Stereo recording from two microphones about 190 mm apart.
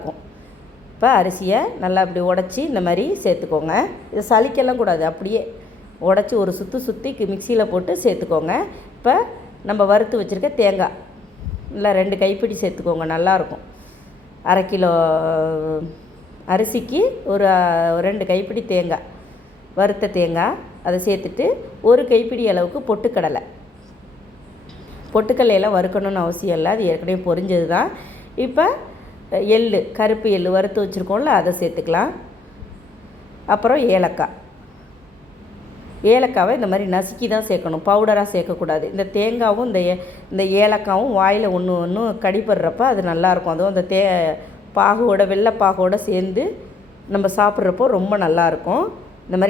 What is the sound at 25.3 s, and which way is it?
A woman's voice, 10° left (ahead or behind).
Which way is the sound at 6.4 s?
10° right (ahead or behind).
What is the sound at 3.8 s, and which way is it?
A woman's voice, 65° left (ahead or behind).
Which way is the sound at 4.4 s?
10° left (ahead or behind).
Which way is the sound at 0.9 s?
10° left (ahead or behind).